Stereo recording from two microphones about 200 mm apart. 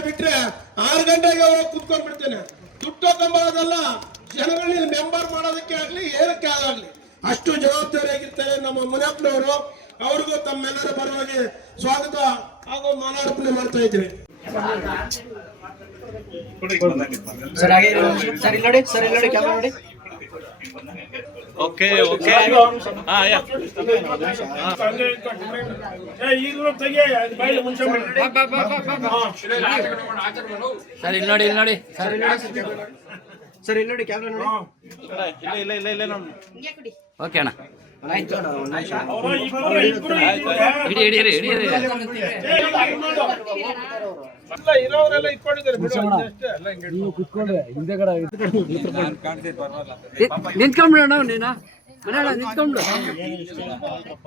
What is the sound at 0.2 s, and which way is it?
A man's voice, 55° right (ahead or behind).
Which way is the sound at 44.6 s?
Centre (ahead or behind).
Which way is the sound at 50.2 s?
15° right (ahead or behind).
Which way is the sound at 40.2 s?
10° left (ahead or behind).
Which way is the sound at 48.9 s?
35° right (ahead or behind).